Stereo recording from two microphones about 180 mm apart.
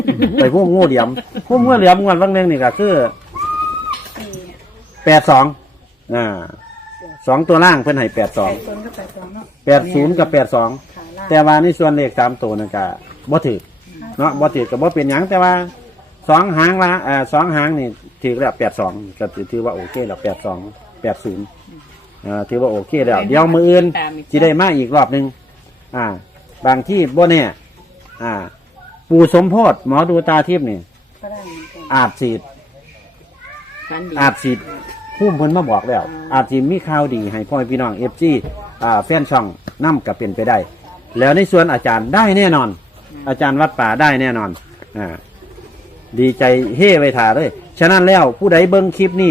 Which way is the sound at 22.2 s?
10° left (ahead or behind).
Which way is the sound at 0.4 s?
15° left (ahead or behind).